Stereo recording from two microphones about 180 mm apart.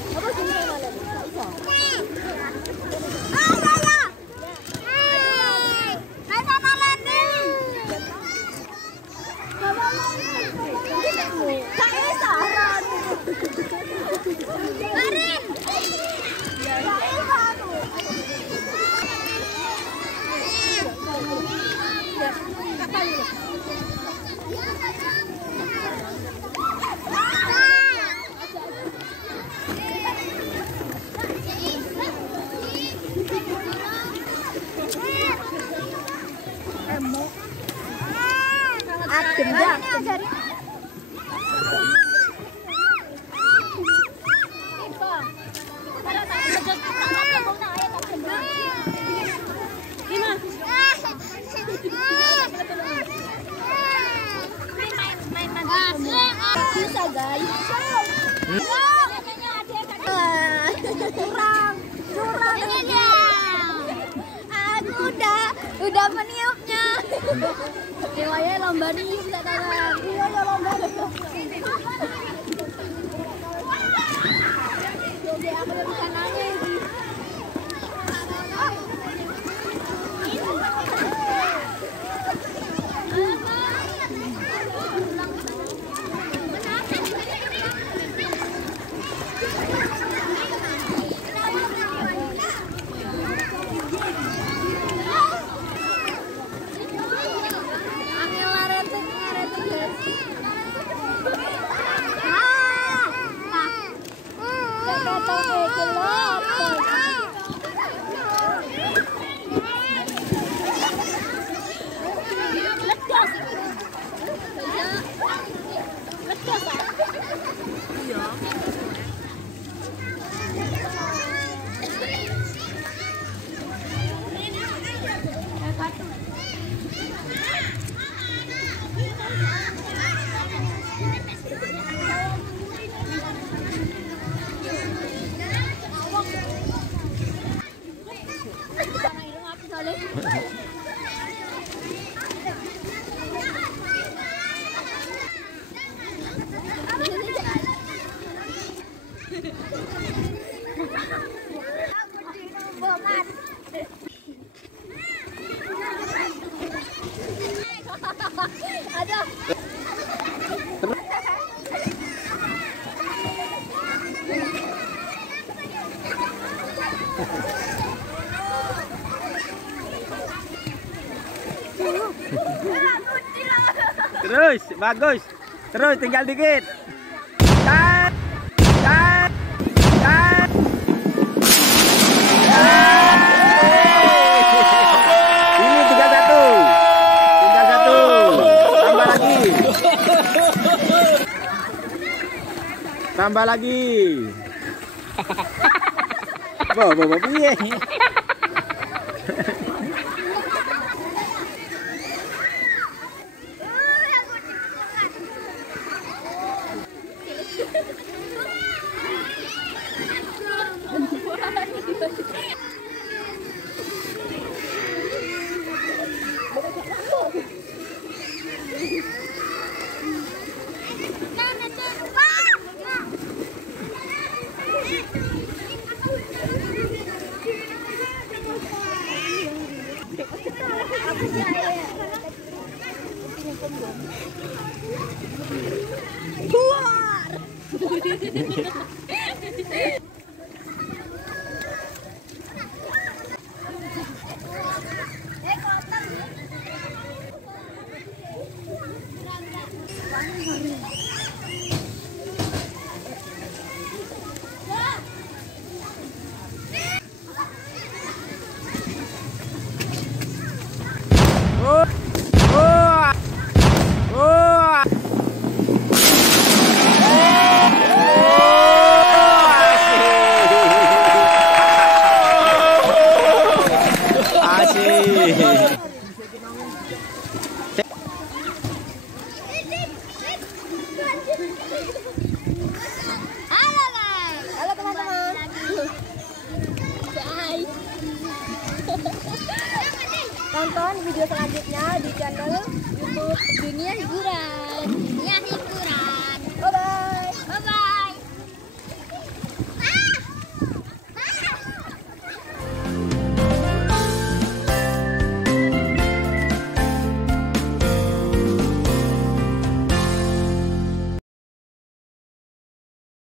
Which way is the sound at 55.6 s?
5° left (ahead or behind).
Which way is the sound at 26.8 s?
15° left (ahead or behind).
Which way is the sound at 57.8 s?
60° left (ahead or behind).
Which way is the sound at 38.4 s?
40° left (ahead or behind).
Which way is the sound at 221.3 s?
20° left (ahead or behind).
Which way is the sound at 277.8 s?
5° right (ahead or behind).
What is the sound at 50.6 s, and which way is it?
Children playing, 60° left (ahead or behind).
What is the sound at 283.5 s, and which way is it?
Children playing, 35° left (ahead or behind).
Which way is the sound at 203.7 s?
50° right (ahead or behind).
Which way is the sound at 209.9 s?
50° left (ahead or behind).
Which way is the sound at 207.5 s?
50° left (ahead or behind).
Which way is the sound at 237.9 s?
55° right (ahead or behind).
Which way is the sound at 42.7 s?
55° left (ahead or behind).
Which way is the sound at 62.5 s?
30° right (ahead or behind).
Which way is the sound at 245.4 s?
55° right (ahead or behind).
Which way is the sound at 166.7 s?
60° left (ahead or behind).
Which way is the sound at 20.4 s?
50° left (ahead or behind).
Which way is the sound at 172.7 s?
50° right (ahead or behind).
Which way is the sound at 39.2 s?
55° left (ahead or behind).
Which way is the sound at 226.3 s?
55° left (ahead or behind).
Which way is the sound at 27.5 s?
60° left (ahead or behind).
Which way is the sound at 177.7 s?
15° right (ahead or behind).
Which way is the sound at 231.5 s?
55° left (ahead or behind).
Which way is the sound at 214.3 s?
45° left (ahead or behind).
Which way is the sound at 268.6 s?
Centre (ahead or behind).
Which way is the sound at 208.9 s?
55° left (ahead or behind).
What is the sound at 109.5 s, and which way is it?
Children playing, 40° left (ahead or behind).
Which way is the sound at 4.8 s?
60° left (ahead or behind).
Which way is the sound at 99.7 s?
25° right (ahead or behind).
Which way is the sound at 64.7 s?
Centre (ahead or behind).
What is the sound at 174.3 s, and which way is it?
Speech, 5° right (ahead or behind).